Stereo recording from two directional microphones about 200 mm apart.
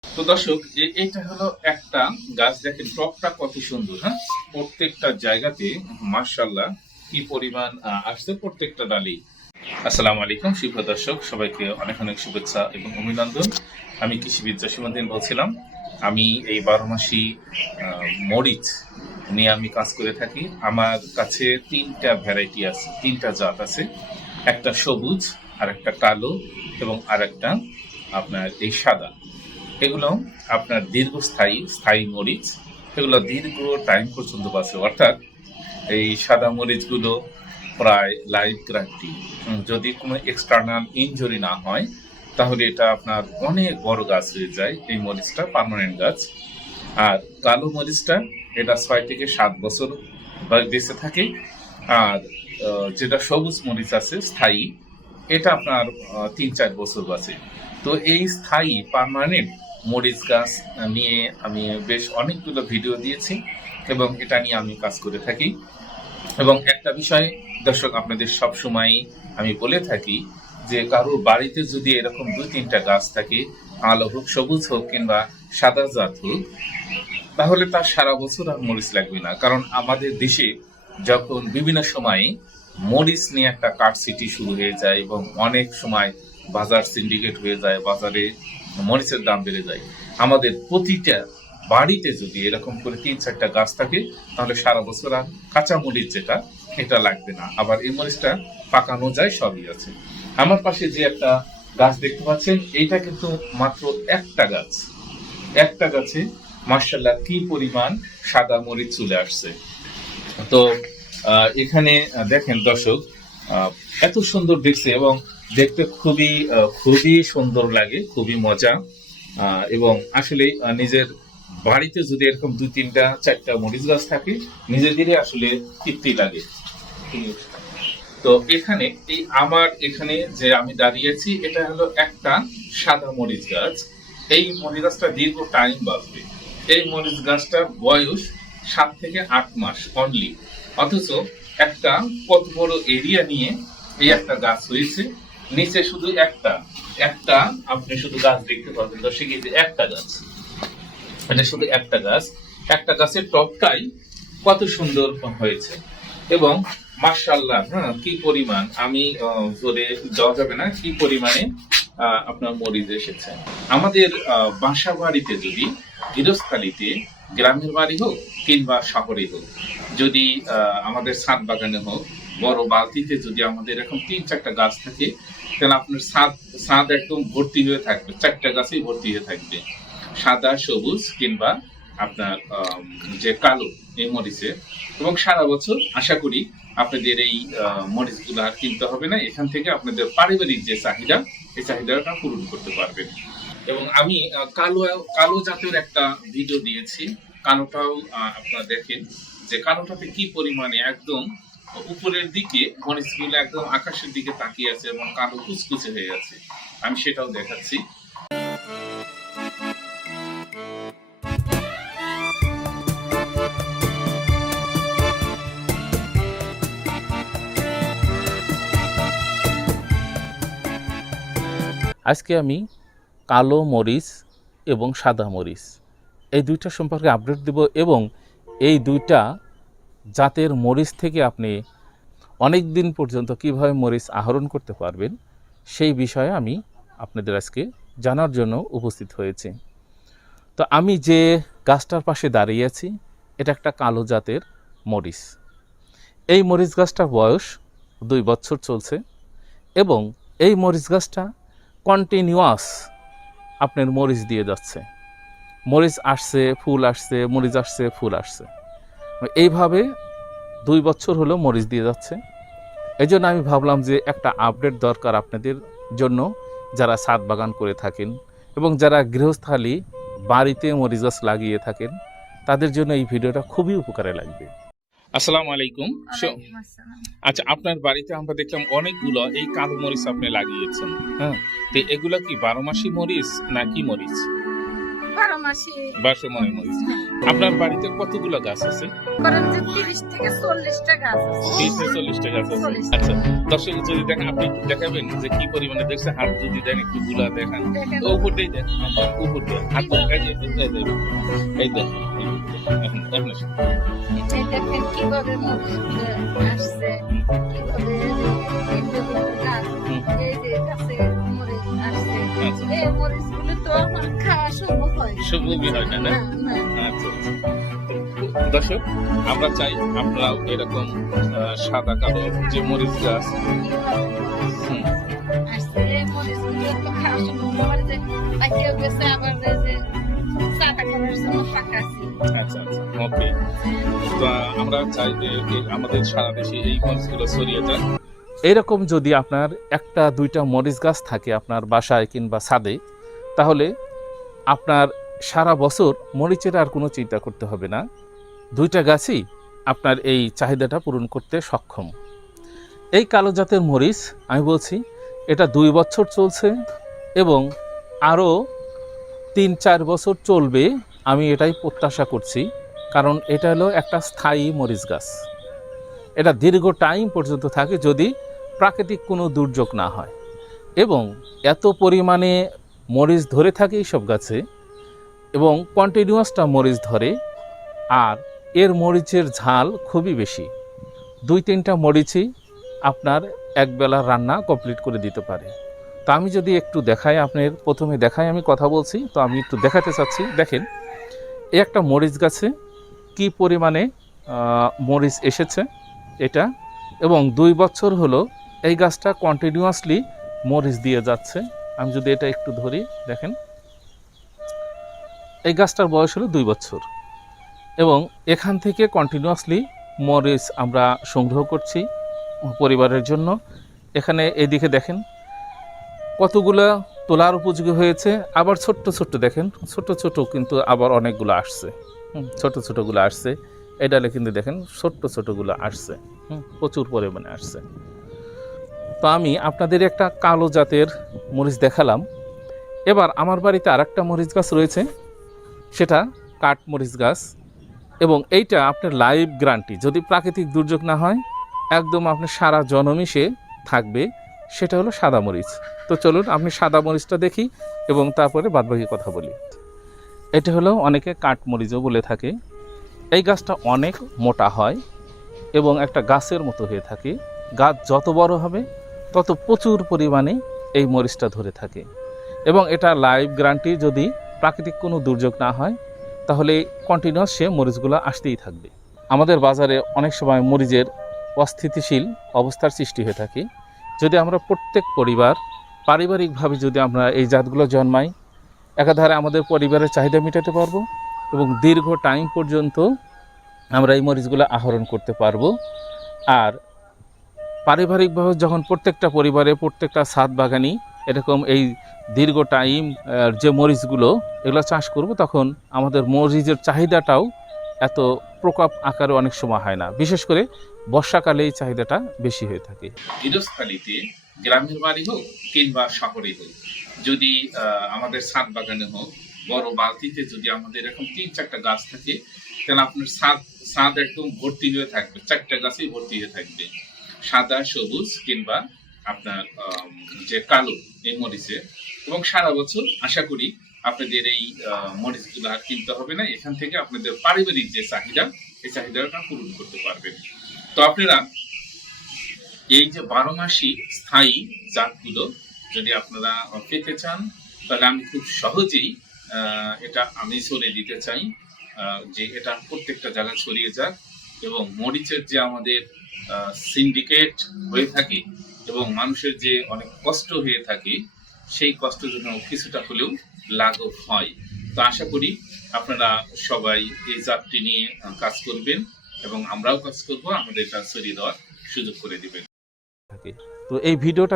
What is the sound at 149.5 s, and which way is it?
Speech, 10° left (ahead or behind).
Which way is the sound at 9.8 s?
5° right (ahead or behind).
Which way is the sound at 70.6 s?
5° left (ahead or behind).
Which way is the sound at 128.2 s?
5° left (ahead or behind).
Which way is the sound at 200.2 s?
Centre (ahead or behind).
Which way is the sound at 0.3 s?
Centre (ahead or behind).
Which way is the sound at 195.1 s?
10° left (ahead or behind).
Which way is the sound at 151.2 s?
15° left (ahead or behind).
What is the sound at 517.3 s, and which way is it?
A man's voice, 5° left (ahead or behind).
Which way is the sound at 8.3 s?
30° left (ahead or behind).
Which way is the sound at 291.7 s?
Centre (ahead or behind).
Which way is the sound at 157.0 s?
10° left (ahead or behind).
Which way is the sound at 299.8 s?
15° left (ahead or behind).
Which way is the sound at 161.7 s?
5° left (ahead or behind).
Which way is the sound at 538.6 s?
10° left (ahead or behind).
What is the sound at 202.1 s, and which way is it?
Speech, 5° left (ahead or behind).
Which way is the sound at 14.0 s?
10° left (ahead or behind).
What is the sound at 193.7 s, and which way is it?
A man's voice, 35° left (ahead or behind).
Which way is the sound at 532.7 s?
5° left (ahead or behind).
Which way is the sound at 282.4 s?
Centre (ahead or behind).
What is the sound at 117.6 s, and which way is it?
Speech, 50° left (ahead or behind).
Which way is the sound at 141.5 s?
5° left (ahead or behind).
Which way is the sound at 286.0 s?
Centre (ahead or behind).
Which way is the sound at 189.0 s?
5° left (ahead or behind).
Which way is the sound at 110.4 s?
20° left (ahead or behind).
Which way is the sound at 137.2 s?
Centre (ahead or behind).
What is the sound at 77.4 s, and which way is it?
A man's voice, 10° left (ahead or behind).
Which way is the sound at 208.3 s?
Centre (ahead or behind).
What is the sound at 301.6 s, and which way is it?
Speech, 25° left (ahead or behind).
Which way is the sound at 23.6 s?
10° left (ahead or behind).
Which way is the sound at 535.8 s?
5° left (ahead or behind).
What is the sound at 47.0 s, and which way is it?
Speech, 10° left (ahead or behind).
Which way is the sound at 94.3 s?
10° left (ahead or behind).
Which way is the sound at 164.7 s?
5° left (ahead or behind).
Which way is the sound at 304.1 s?
Centre (ahead or behind).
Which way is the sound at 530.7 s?
5° left (ahead or behind).